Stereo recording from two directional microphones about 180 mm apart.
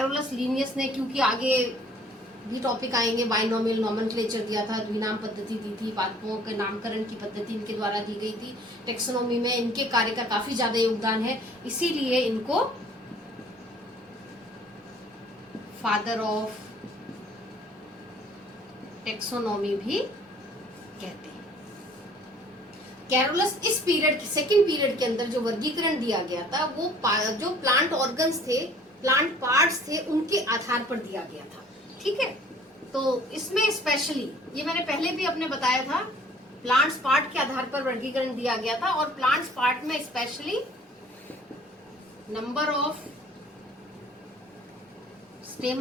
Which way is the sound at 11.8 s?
5° right (ahead or behind).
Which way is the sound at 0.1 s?
5° right (ahead or behind).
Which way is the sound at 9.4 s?
20° right (ahead or behind).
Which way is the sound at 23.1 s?
15° right (ahead or behind).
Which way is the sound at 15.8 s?
5° right (ahead or behind).